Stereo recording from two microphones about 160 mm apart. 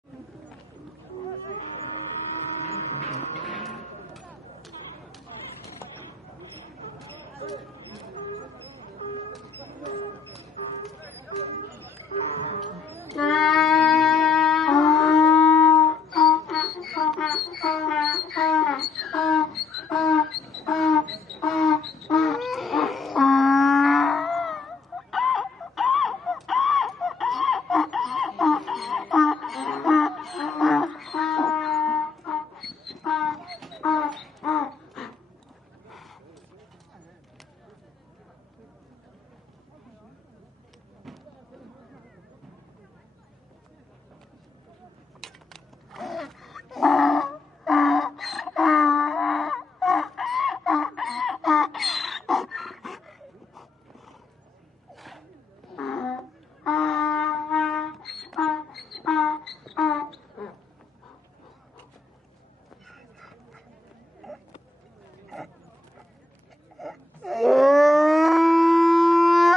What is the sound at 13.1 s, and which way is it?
Music, centre (ahead or behind).